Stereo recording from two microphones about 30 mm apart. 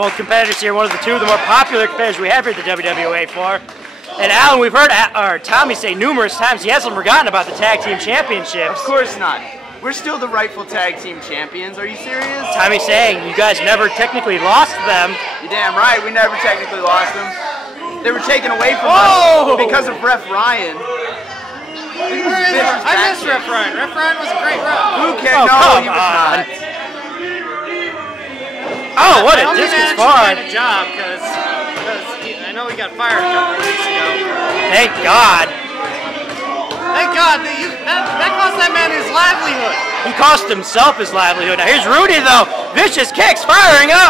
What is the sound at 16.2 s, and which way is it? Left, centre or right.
Speech, left.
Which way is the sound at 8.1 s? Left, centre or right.
Right.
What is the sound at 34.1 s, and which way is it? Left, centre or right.
Music, centre.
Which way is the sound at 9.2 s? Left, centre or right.
Left.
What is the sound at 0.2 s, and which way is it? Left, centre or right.
Speech, right.